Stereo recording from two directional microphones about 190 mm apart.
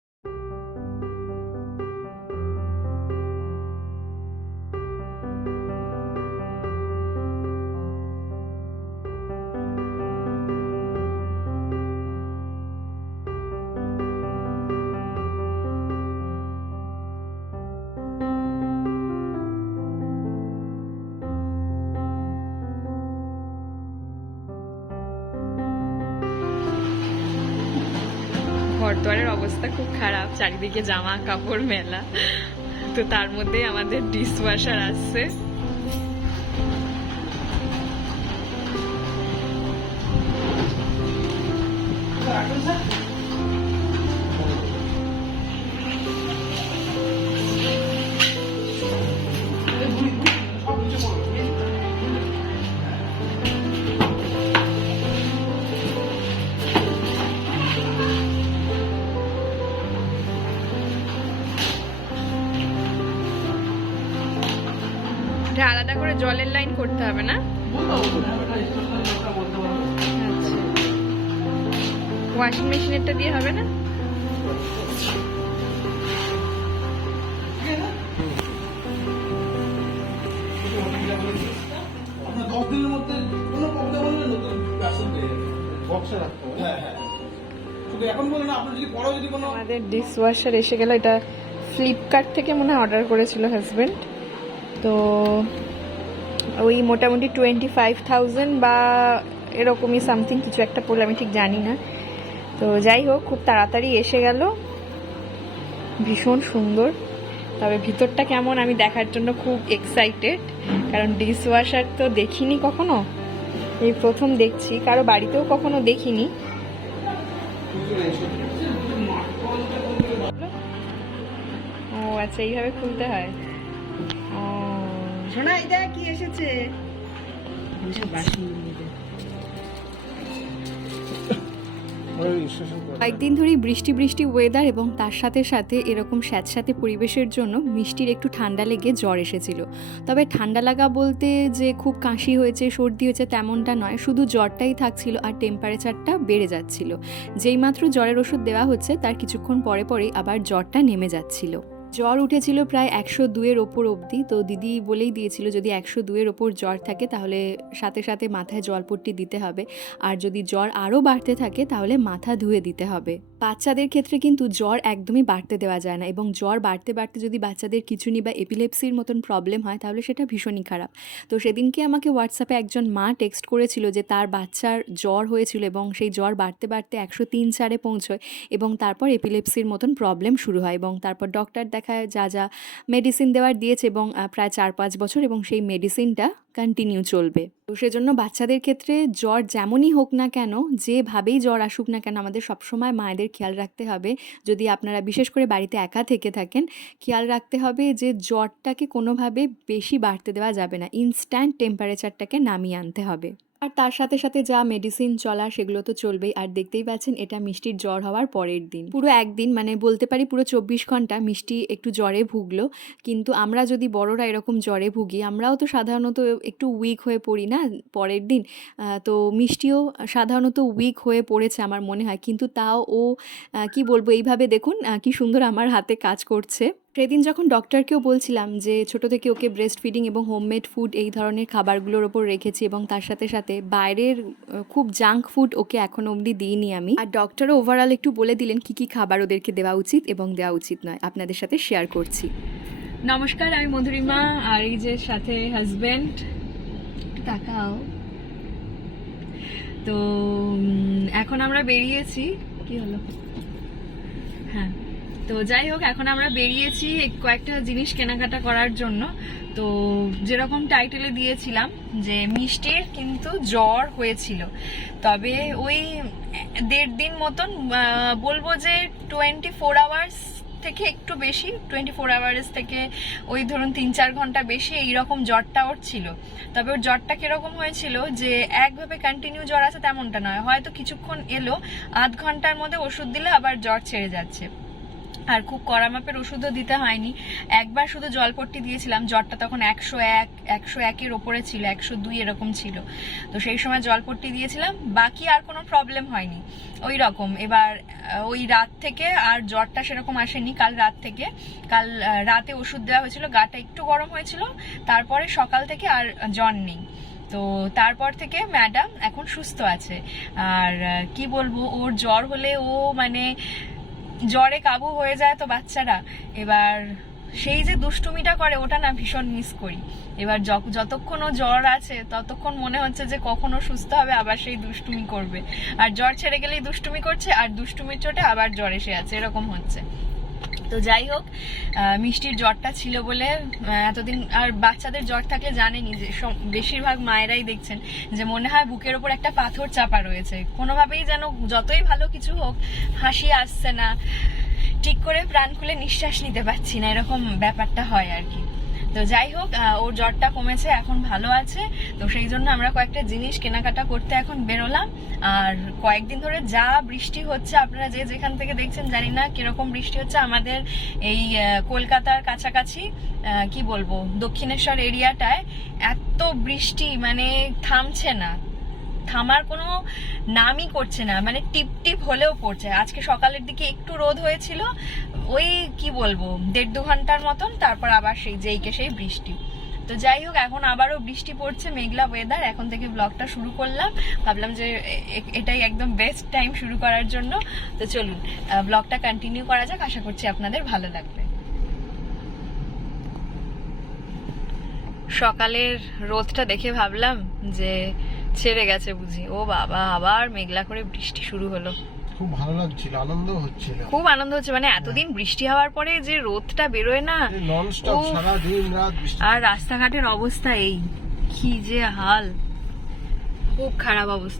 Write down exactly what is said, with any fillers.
ঘরদোয়ারের অবস্থা খুব খারাপ, চারিদিকে জামা কাপড় মেলা, তো তার মধ্যে আমাদের ডিশওয়াশার আসছে। আলাদা করে জলের লাইন করতে হবে না? ওয়াশিং মেশিনেরটা দিয়ে হবে না? দশ দিনের মধ্যে কোনো প্রবলেম হলে নতুন পার্সেল পেয়ে যাবে, বক্সে রাখতে হবে। হ্যাঁ হ্যাঁ, শুধু এখন বলে না, আপনি যদি পরে যদি কোনো আমাদের ডিশওয়াশার এসে গেল। এটা ফ্লিপকার্ট থেকে মনে হয় অর্ডার করেছিল হাজবেন্ড। তো ওই মোটামুটি টোয়েন্টি ফাইভ থাউজেন্ড বা এরকমই সামথিং কিছু একটা পড়লে, আমি ঠিক জানি না। তো যাই হোক, খুব তাড়াতাড়ি এসে গেল, ভীষণ সুন্দর। তবে ভিতরটা কেমন আমি দেখার জন্য খুব এক্সাইটেড, কারণ ডিশওয়াশার তো দেখিনি কখনো, এই প্রথম দেখছি, কারো বাড়িতেও কখনো দেখিনি। ও আচ্ছা, এইভাবে খুলতে হয়। শোনা, এটা কি এসেছে? কয়েকদিন ধরেই বৃষ্টি বৃষ্টি ওয়েদার এবং তার সাথে সাথে এরকম স্যাঁতস্যাঁতে পরিবেশের জন্য মিষ্টির একটু ঠান্ডা লেগে জ্বর এসেছিল। তবে ঠান্ডা লাগা বলতে যে খুব কাশি হয়েছে, সর্দি হয়েছে তেমনটা নয়, শুধু জ্বরটাই থাকছিল আর টেম্পারেচারটা বেড়ে যাচ্ছিল। যেই মাত্র জ্বরের ওষুধ দেওয়া হচ্ছে তার কিছুক্ষণ পরে পরেই আবার জ্বরটা নেমে যাচ্ছিল। জ্বর উঠেছিল প্রায় একশো দুয়ের ওপর অবধি। তো দিদি বলেই দিয়েছিল যদি একশো দুয়ের ওপর জ্বর থাকে তাহলে সাথে সাথে মাথায় জলপট্টি দিতে হবে, আর যদি জ্বর আরও বাড়তে থাকে তাহলে মাথা ধুয়ে দিতে হবে। বাচ্চাদের ক্ষেত্রে কিন্তু জ্বর একদমই বাড়তে দেওয়া যায় না, এবং জ্বর বাড়তে বাড়তে যদি বাচ্চাদের খিঁচুনি বা এপিলেপসির মতন প্রবলেম হয় তাহলে সেটা ভীষণই খারাপ। তো সেদিনকে আমাকে হোয়াটসঅ্যাপে একজন মা টেক্সট করেছিল যে তার বাচ্চার জ্বর হয়েছিল এবং সেই জ্বর বাড়তে বাড়তে একশো তিন চারে পৌঁছয় এবং তারপর এপিলেপসির মতন প্রবলেম শুরু হয়, এবং তারপর ডক্টর দেখায়, যা যা মেডিসিন দেওয়ার দিয়েছে, এবং প্রায় চার পাঁচ বছর এবং সেই মেডিসিনটা কন্টিনিউ চলবে। তো সেজন্য বাচ্চাদের ক্ষেত্রে জ্বর যেমনই হোক না কেন, যেভাবেই জ্বর আসুক না কেন, আমাদের সবসময় মায়েদের খেয়াল রাখতে হবে, যদি আপনারা বিশেষ করে বাড়িতে একা থেকে থাকেন, খেয়াল রাখতে হবে যে জ্বরটাকে কোনোভাবে বেশি বাড়তে দেওয়া যাবে না, ইনস্ট্যান্ট টেম্পারেচারটাকে নামিয়ে আনতে হবে। আর তার সাথে সাথে যা মেডিসিন চলা সেগুলো তো চলবেই। আর দেখতেই পাচ্ছেন এটা মিষ্টির জ্বর হওয়ার পরের দিন, পুরো একদিন মানে বলতে পারি পুরো চব্বিশ ঘন্টা মিষ্টি একটু জ্বরে ভুগলো। কিন্তু আমরা যদি বড়রা এরকম জ্বরে ভুগি, আমরাও তো সাধারণত একটু উইক হয়ে পড়ি না পরের দিন, তো মিষ্টিও সাধারণত উইক হয়ে পড়েছে আমার মনে হয়। কিন্তু তাও ও কি বলবো, এইভাবে দেখুন কি সুন্দর আমার হাতে কাজ করছে। সেদিন যখন ডক্টরকেও বলছিলাম যে ছোটো থেকে ওকে ব্রেস্ট ফিডিং এবং হোমমেড ফুড এই ধরনের খাবারগুলোর ওপর রেখেছি এবং তার সাথে সাথে বাইরের খুব জাঙ্ক ফুড ওকে এখনও অবধি দিইনি আমি। আর ডক্টরও ওভারঅল একটু বলে দিলেন কী কী খাবার ওদেরকে দেওয়া উচিত এবং দেওয়া উচিত নয়, আপনাদের সাথে শেয়ার করছি। নমস্কার, আমি মধুরিমা, আর এই যে সাথে হাজব্যান্ড। তাকাও। তো এখন আমরা বেরিয়েছি, কি হলো, হ্যাঁ তো যাই হোক, এখন আমরা বেরিয়েছি কয়েকটা জিনিস কেনাকাটা করার জন্য। তো যেরকম টাইটেলে দিয়েছিলাম যে মিষ্টির কিন্তু জ্বর হয়েছিল, তবে ওই দেড় দিন মতন, বলবো যে টোয়েন্টি ফোর আওয়ার্স থেকে একটু বেশি, টোয়েন্টি ফোর আওয়ার্স থেকে ওই ধরুন তিন চার ঘন্টা বেশি এইরকম জ্বরটা ওর ছিল। তবে ওর জ্বরটা কিরকম হয়েছিল যে একভাবে কন্টিনিউ জ্বর আছে তেমনটা নয়, হয়তো কিছুক্ষণ এলো, আধ ঘন্টার মধ্যে ওষুধ দিলে আবার জ্বর ছেড়ে যাচ্ছে। আর খুব কড়া মাপের ওষুধও দিতে হয়নি, একবার শুধু জলপট্টি দিয়েছিলাম, জ্বরটা তখন একশো এক একশো একের ওপরে ছিল, একশো দুই এরকম ছিল, তো সেই সময় জলপট্টি দিয়েছিলাম, বাকি আর কোনো প্রবলেম হয়নি ওই রকম। এবার ওই রাত থেকে আর জ্বরটা সেরকম আসেনি, কাল রাত থেকে, কাল রাতে ওষুধ দেওয়া হয়েছিল, গাটা একটু গরম হয়েছিল, তারপরে সকাল থেকে আর জ্বর নেই। তো তারপর থেকে ম্যাডাম এখন সুস্থ আছে। আর কি বলবো, ওর জ্বর হলে ও মানে জ্বরে কাবু হয়ে যায় তো বাচ্চারা, এবার সেই যে দুষ্টুমিটা করে ওটা না ভীষণ মিস করি। এবার যতক্ষণ ও জ্বর আছে ততক্ষণ মনে হচ্ছে যে কখনো সুস্থ হবে আবার সেই দুষ্টুমি করবে, আর জ্বর ছেড়ে গেলেই দুষ্টুমি করছে, আর দুষ্টুমির চোটে আবার জ্বর এসে আছে, এরকম হচ্ছে। তো যাই হোক, মিষ্টির জ্বরটা ছিল বলে এতদিন, আর বাচ্চাদের জ্বর থাকলে জানেনি যে বেশিরভাগ মায়েরাই দেখছেন যে মনে হয় বুকের ওপর একটা পাথর চাপা রয়েছে, কোনোভাবেই যেন যতই ভালো কিছু হোক হাসি আসছে না, ঠিক করে প্রাণ খুলে নিঃশ্বাস নিতে পারছি না, এরকম ব্যাপারটা হয় আর কি। তো যাই হোক, ওর জ্বরটা কমেছে, এখন ভালো আছে। তো সেই জন্য আমরা কয়েকটা জিনিস কেনাকাটা করতে এখন বেরোলাম। আর কয়েকদিন ধরে যা বৃষ্টি হচ্ছে, আপনারা যে যেখান থেকে দেখছেন জানি না কিরকম বৃষ্টি হচ্ছে, আমাদের এই কলকাতার কাছাকাছি কি বলবো দক্ষিণেশ্বর এরিয়াটায় এত বৃষ্টি, মানে থামছে না, থামার কোনো নামই করছে না, মানে টিপ টিপ হলেও পড়ছে। আজকে সকালের দিকে একটু রোদ হয়েছিল, ওই কি বলবো দেড় দু ঘন্টার মতন, তারপর আবার সেই যেইকে সেই বৃষ্টি। তো যাই হোক, এখন আবারও বৃষ্টি পড়ছে, মেঘলা ওয়েদার। এখন থেকে ব্লগটা শুরু করলাম, ভাবলাম যে এটাই একদম বেস্ট টাইম শুরু করার জন্য। তো চলুন ব্লগটা কন্টিনিউ করা যাক, আশা করছি আপনাদের ভালো লাগবে। সকালের রোদটা দেখে ভাবলাম যে ছেড়ে গেছে বুঝি, ও বাবা আবার মেঘলা করে বৃষ্টি শুরু হলো। খুব ভালো লাগছিল, আনন্দ হচ্ছিল, খুব আনন্দ হচ্ছে, মানে এতদিন বৃষ্টি হওয়ার পরে যে রোদটা বেরোয় না ননস্টপ সারা দিন রাত বৃষ্টি, আর রাস্তাঘাটের অবস্থা এই কি যে হাল, খুব খারাপ অবস্থা।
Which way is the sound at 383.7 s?
Centre (ahead or behind).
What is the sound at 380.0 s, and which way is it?
Speech, centre (ahead or behind).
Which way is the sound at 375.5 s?
Centre (ahead or behind).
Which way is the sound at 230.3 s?
40° right (ahead or behind).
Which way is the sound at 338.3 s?
Centre (ahead or behind).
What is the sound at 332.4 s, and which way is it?
A woman's voice, 5° left (ahead or behind).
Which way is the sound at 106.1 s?
10° right (ahead or behind).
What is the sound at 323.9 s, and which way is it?
A woman's voice, centre (ahead or behind).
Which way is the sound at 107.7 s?
Centre (ahead or behind).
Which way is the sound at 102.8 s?
10° right (ahead or behind).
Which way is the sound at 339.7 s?
Centre (ahead or behind).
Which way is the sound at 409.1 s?
5° left (ahead or behind).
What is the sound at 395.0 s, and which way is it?
Speech, centre (ahead or behind).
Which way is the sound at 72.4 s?
5° right (ahead or behind).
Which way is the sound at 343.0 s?
Centre (ahead or behind).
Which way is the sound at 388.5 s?
Centre (ahead or behind).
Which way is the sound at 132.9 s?
45° right (ahead or behind).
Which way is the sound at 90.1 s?
15° right (ahead or behind).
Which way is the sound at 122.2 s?
Centre (ahead or behind).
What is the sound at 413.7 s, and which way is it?
Speech, centre (ahead or behind).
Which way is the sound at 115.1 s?
10° right (ahead or behind).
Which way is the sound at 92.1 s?
15° right (ahead or behind).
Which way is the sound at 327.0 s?
Centre (ahead or behind).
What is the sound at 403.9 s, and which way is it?
Speech, centre (ahead or behind).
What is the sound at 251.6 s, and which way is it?
A woman's voice, 10° left (ahead or behind).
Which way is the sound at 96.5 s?
15° right (ahead or behind).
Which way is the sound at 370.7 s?
Centre (ahead or behind).